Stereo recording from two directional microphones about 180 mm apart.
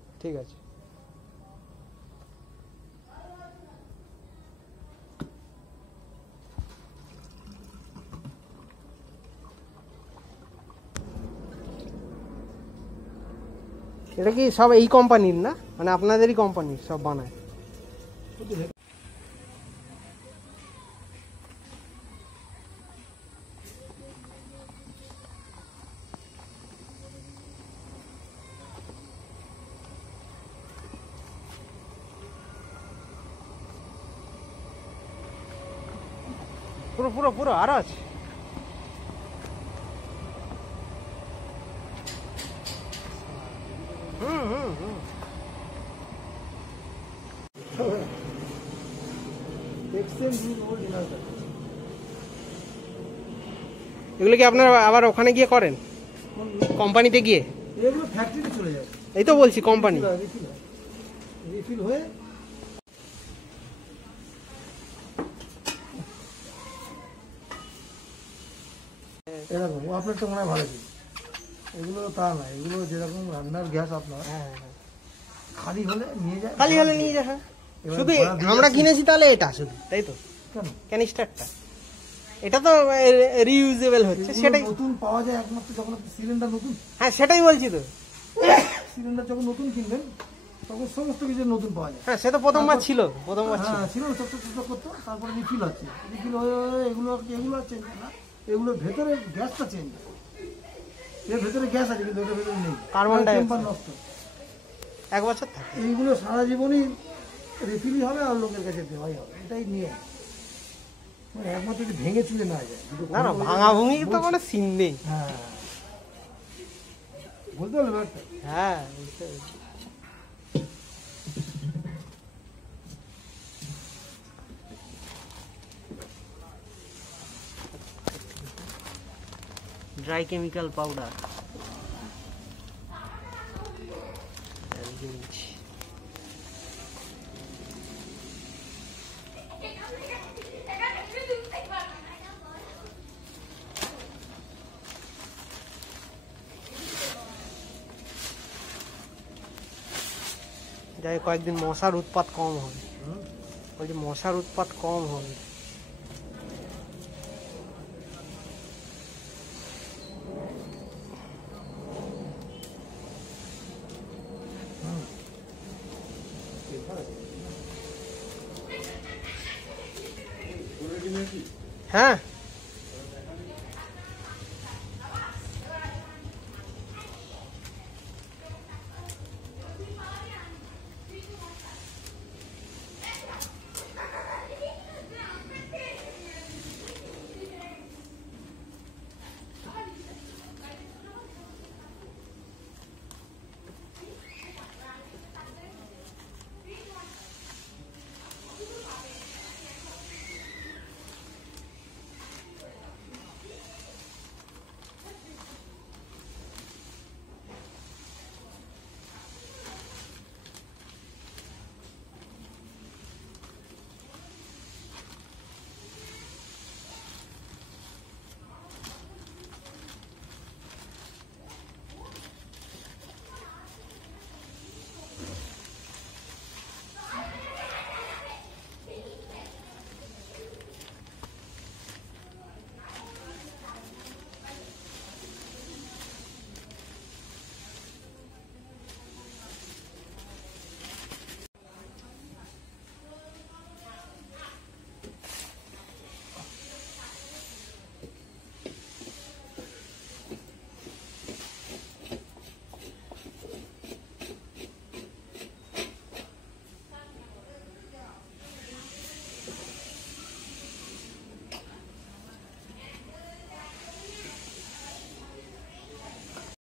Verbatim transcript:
ঠিক আছে। এটা কি সব এই কোম্পানির না, মানে আপনাদেরই কোম্পানির সব বানায়? পুরো পুরো পুরো আরো আছে। হুম হুম হুম এগুলো কি আপনারা আবার ওখানে গিয়ে করেন, কোম্পানিতে গিয়ে? এগুলো ফ্যাক্টরিতে চলে যায়। এই তো বলছি কোম্পানি রিফিল হয়ে। এরকম আপনার তো মনে হয় ভালো ছিল, এগুলো তা না, এগুলো যেরকম রান্নার গ্যাস আপনার খালি হলে নিয়ে যায়, খালি হলে নিয়ে যায়। হ্যাঁ শুধু আমরা কিনেছি তাহলে এটা শুধু, তাই তো? কেন ক্যানিস্টারটা এটা তো রিইউজেবল হচ্ছে, সেটাই নতুন পাওয়া যায় একমাত্র যখন সিলিন্ডার নতুন। হ্যাঁ সেটাই বলছি তো, সিলিন্ডার যখন নতুন কিনবেন তখন সমস্ত কিছু নতুন পাওয়া যায়। হ্যাঁ সে তো প্রথমবার ছিল, প্রথমবার ছিল ছোট ছোট করতো, তারপরে রিফিল হচ্ছে, রিফিল হয়ে এগুলো এগুলো চেঞ্জ না, এগুলোর ভেতরে গ্যাসটা চেঞ্জ, এর ভেতরে গ্যাস আছে কিন্তু এটার ভেতরে নেই, কার্বন ডাইঅক্সাইড নষ্ট। এক বছর থাকে এইগুলো, সারা জীবনই রিফিলই হবে আর লোকের কাছে দেওয়াই হবে, এটাই নিয়ে একমাত্র যদি ভেঙে চুলে না যায়। না না ভাঙা ভুঙি তো কোনো সিন নেই। হ্যাঁ বুঝতে পারলে ব্যাপারটা? হ্যাঁ বুঝতে পারছি। ড্রাই কেমিক্যাল পাউডার যাই কয়েকদিন মশার উৎপাত কম হবে, ওই যে মশার উৎপাত কম হবে। হ্যাঁ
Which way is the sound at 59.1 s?
5° right (ahead or behind).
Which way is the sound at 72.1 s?
15° right (ahead or behind).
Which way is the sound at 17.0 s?
15° right (ahead or behind).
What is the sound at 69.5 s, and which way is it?
A man's voice, 15° right (ahead or behind).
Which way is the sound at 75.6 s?
5° right (ahead or behind).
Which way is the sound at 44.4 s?
10° right (ahead or behind).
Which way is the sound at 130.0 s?
5° right (ahead or behind).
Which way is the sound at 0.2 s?
Centre (ahead or behind).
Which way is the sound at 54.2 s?
10° right (ahead or behind).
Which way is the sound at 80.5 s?
5° right (ahead or behind).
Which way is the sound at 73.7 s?
5° right (ahead or behind).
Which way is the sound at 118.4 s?
Centre (ahead or behind).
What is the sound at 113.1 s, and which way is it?
A woman's voice, 5° left (ahead or behind).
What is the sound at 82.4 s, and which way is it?
A man's voice, 10° right (ahead or behind).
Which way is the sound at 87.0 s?
10° right (ahead or behind).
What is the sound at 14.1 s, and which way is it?
Speech, 10° right (ahead or behind).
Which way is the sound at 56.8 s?
Centre (ahead or behind).